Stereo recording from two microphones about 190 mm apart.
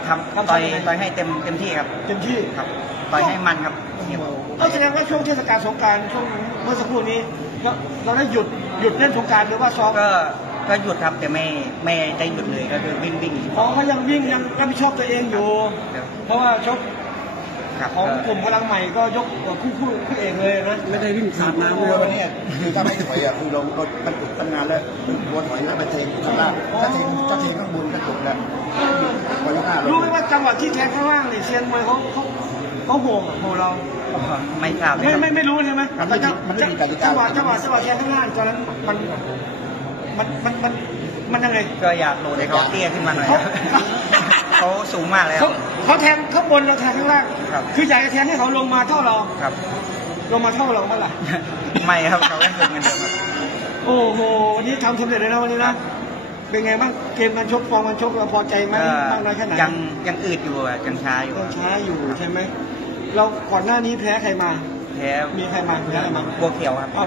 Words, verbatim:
ครับต่อยต่อยให้เต็มเต็มที่ครับเต็มที่ครับต่อยให้มันครับก็แสดงว่าช่วงเทศกาลสงกรานต์ช่วงเมื่อสักครู่นี้เราได้หยุดหยุดเล่นสงกรานต์หรือว่าซ้อมก็ก็หยุดครับแต่ไม่ไม่ได้หยุดเลยก็คือวิ่งวิ่งอ๋อเขายังวิ่งยังรับผิดชอบตัวเองอยู่เพราะว่าชกของกลุ่มพลังใหม่ก็ยกคู่คู่คู่เองเลยนะไม่ได้วิ่งขาดน้ำเลยวันนี้คือถ้าไม่ถอยอ่ะคือเราเรามันถูกตั้งนานแล้ววัวถอยแล้วมันเทงข้างล่างถ้าเทงถ้าเทงข้างบนก็จบแล้วรู้ไหมว่าจังหวะที่แทงข้างล่างเนี่ยเซียนมวยเขาเขาเขาโหงโหเราไม่ทราบไม่ไม่ไม่รู้ใช่ไหมแต่จังหวะจังหวะจังหวะแทงข้างล่างตอนนั้นมันมันมันมันมันยังไงก็อยากโหลดให้เขาเตี้ยขึ้นมาหน่อยเขาสูงมากเลยเขาเขาแทงข้างบนเราแทงข้างล่างคืออยากจะแทงให้เขาลงมาเท่าเราครับลงมาเท่าเราเมื่อไหร่ไม่ครับเขาไม่เป็นกันเดิมโอ้โหวันนี้ทำสำเร็จเลยนะวันนี้นะเป็นไงบ้างเกมการชกฟอร์มการชกเราพอใจไหมมากน้อยแค่ไหนยังยังอืดอยู่อ่ะยังช้าอยู่ยังช้าอยู่ใช่ไหมเราก่อนหน้านี้แพ้ใครมาแพ้มีใครมาแพ้ใครมาบัวเขียวครับ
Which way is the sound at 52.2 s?
40° left (ahead or behind).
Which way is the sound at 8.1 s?
40° left (ahead or behind).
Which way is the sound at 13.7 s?
40° left (ahead or behind).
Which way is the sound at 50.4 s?
40° left (ahead or behind).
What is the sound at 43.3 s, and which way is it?
A man's voice, 40° left (ahead or behind).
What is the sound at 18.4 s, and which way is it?
A man's voice, 35° left (ahead or behind).